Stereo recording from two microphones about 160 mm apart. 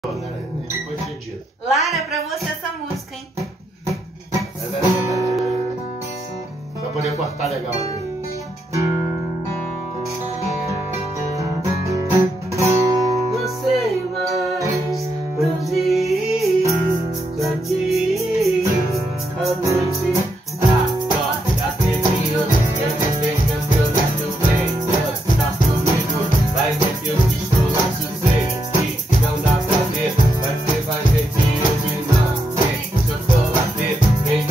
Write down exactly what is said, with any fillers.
Depois você edita. Lara, é pra você essa música, hein? É verdade, é pra poder cortar legal ali. Não sei mais pra onde ir, já que a noite acorda, bebinho, eu não sei campeonato bem. Tá comigo, vai ver que eu estou lá, sei que não dá pra ver, vai ver, vai ver que eu vi não.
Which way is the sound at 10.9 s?
20° right (ahead or behind).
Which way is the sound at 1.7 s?
Centre (ahead or behind).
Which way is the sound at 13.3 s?
Centre (ahead or behind).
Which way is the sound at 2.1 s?
Centre (ahead or behind).